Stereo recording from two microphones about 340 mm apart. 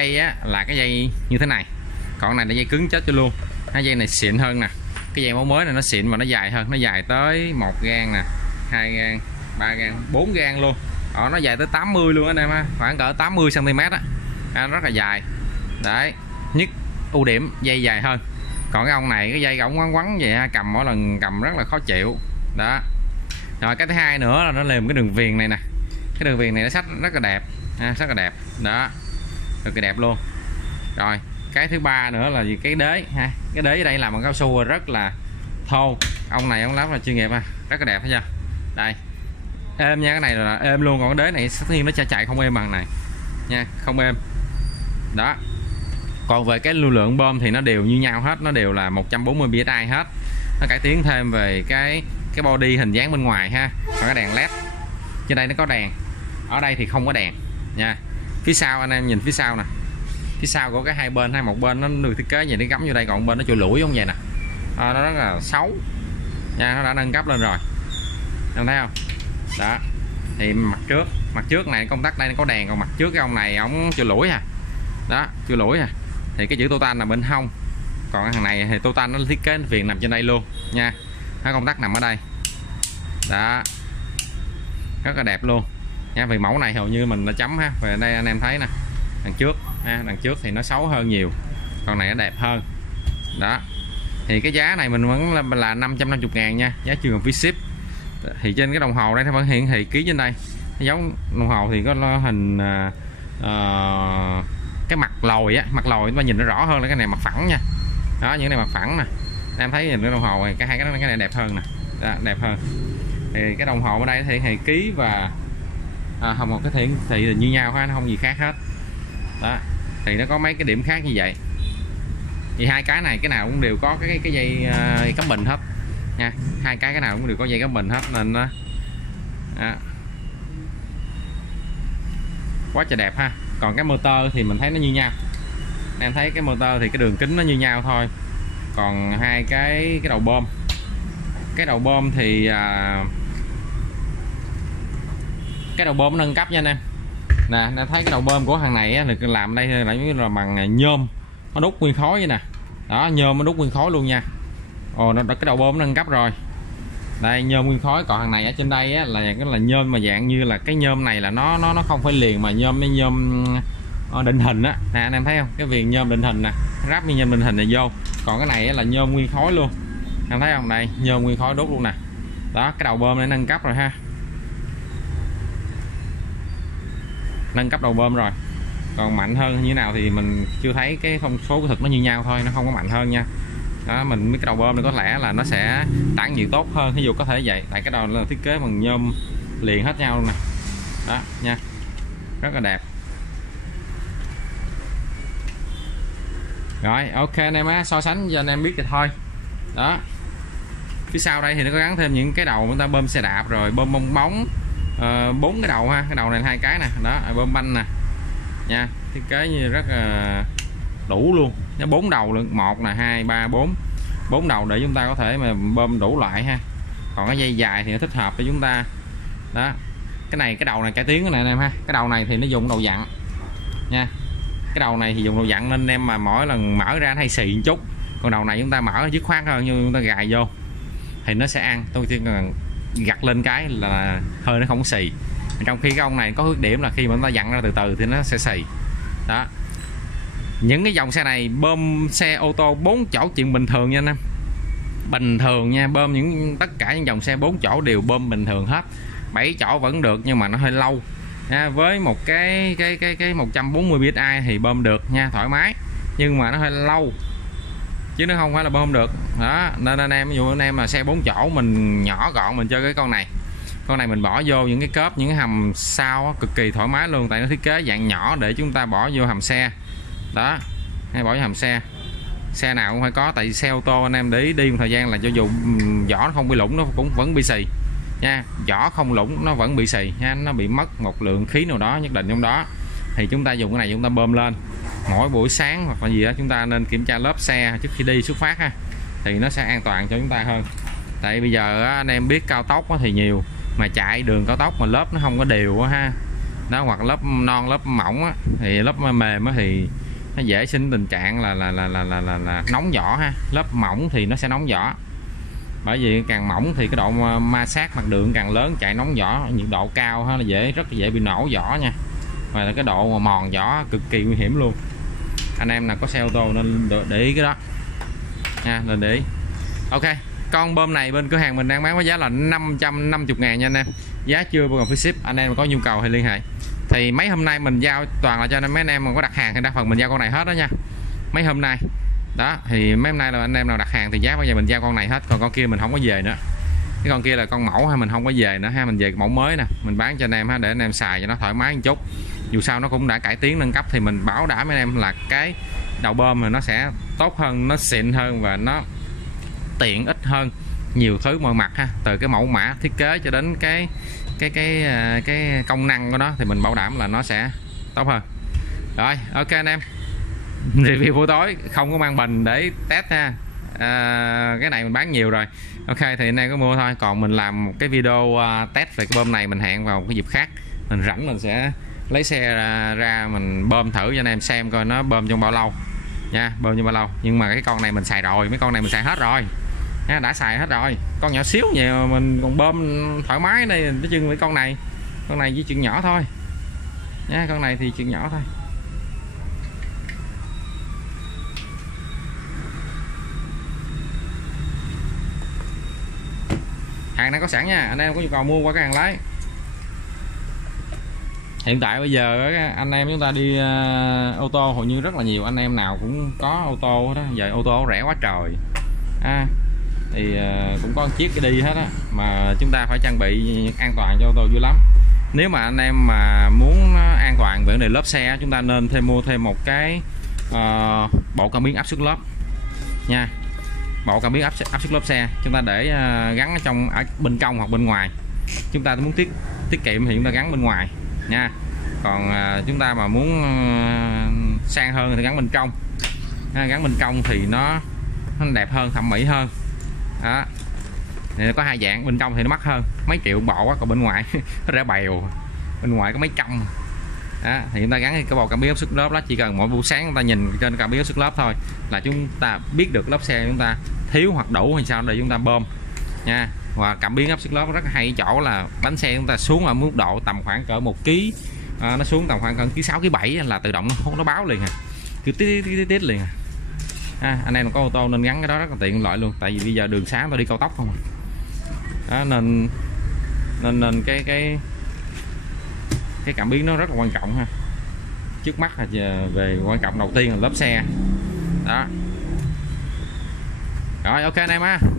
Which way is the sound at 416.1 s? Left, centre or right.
Left.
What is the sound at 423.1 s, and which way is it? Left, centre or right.
Speech, left.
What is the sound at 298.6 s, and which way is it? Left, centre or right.
Speech, left.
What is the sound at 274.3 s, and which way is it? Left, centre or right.
Speech, left.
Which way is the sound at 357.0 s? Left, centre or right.
Left.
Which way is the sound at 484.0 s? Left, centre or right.
Left.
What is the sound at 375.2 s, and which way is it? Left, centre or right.
Speech, left.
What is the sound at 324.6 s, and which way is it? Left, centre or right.
Speech, left.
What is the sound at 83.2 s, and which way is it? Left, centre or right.
Speech, left.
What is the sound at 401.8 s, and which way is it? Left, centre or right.
Speech, centre.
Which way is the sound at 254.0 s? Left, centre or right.
Left.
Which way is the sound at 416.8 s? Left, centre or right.
Left.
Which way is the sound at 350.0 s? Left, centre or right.
Left.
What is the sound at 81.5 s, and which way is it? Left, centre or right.
Speech, left.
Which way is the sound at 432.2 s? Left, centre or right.
Left.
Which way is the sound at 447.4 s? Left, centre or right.
Left.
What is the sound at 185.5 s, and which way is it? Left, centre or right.
Speech, left.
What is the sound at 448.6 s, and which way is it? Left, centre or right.
Speech, left.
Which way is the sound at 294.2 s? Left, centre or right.
Left.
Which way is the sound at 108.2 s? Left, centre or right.
Left.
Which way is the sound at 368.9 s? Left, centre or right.
Left.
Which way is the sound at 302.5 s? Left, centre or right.
Left.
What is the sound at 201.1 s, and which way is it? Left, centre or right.
Speech, left.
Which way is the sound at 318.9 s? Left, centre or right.
Left.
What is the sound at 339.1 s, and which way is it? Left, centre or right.
A man's voice, left.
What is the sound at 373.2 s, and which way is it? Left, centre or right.
Speech, left.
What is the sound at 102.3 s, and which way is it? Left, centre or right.
Mantra, left.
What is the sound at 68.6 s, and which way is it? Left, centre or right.
Speech, left.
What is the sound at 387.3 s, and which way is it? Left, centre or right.
Speech, left.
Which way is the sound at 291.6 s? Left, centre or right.
Left.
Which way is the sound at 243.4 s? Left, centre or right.
Left.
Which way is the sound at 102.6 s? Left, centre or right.
Left.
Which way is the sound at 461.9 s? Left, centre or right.
Left.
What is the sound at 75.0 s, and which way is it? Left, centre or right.
Speech, left.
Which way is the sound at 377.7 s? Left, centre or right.
Left.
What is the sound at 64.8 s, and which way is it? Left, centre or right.
Speech, left.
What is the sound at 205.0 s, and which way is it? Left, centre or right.
Speech, left.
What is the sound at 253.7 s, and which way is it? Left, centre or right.
Speech, left.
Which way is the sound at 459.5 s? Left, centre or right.
Left.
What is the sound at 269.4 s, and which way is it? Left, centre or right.
Speech, left.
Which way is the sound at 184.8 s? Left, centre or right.
Left.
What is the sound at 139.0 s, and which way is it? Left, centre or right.
Speech, left.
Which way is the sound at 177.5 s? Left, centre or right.
Left.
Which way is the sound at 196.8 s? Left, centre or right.
Left.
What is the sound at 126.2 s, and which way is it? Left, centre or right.
Speech, left.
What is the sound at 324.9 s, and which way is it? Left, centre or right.
Speech, left.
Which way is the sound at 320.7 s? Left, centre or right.
Left.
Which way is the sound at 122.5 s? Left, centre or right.
Left.